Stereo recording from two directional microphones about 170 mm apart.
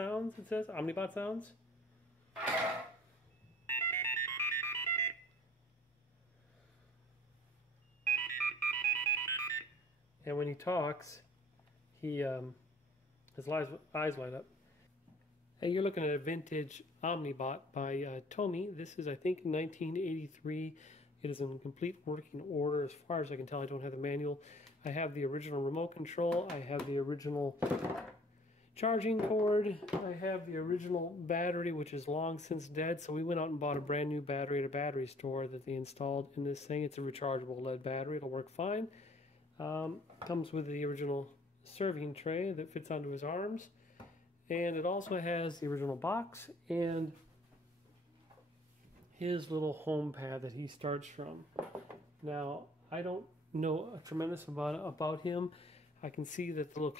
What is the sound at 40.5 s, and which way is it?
Speech, 45° left (ahead or behind).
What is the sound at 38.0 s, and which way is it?
Speech, 40° left (ahead or behind).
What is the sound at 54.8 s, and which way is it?
Speech, 20° left (ahead or behind).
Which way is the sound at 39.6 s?
15° left (ahead or behind).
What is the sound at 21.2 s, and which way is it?
Speech, 35° left (ahead or behind).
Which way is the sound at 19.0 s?
45° left (ahead or behind).